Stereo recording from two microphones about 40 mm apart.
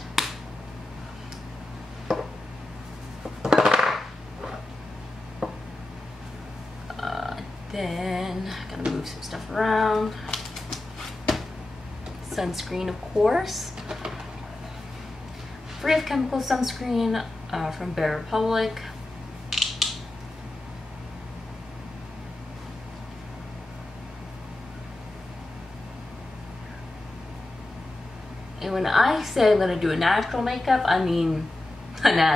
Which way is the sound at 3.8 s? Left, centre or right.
Centre.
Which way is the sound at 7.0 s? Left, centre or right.
Centre.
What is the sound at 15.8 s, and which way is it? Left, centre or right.
Speech, centre.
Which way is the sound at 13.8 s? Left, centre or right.
Centre.